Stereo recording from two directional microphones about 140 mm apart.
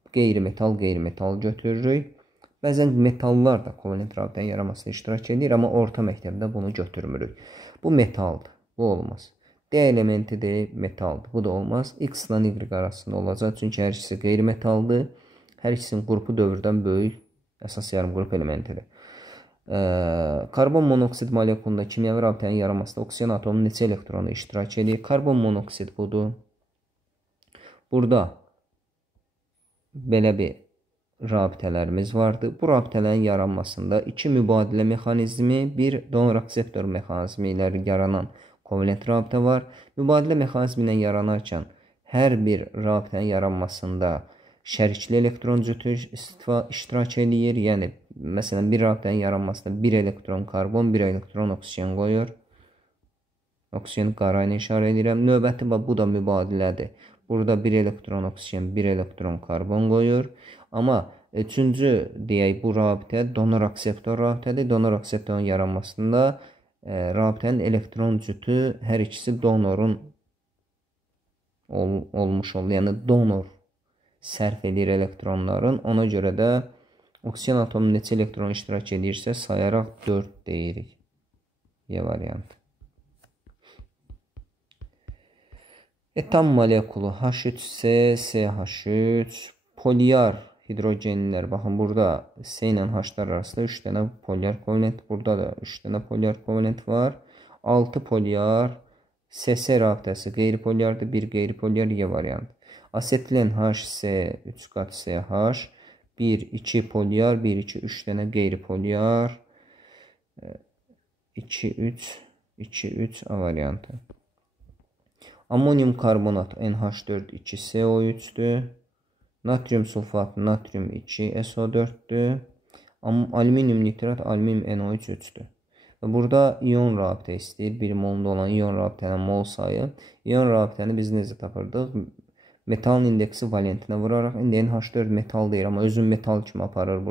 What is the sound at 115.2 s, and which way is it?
Speech, 30° right (ahead or behind).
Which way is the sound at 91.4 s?
35° right (ahead or behind).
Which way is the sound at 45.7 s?
30° right (ahead or behind).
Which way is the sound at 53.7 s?
40° right (ahead or behind).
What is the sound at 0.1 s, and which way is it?
Speech, 30° right (ahead or behind).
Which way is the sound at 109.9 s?
45° right (ahead or behind).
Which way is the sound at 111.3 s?
35° right (ahead or behind).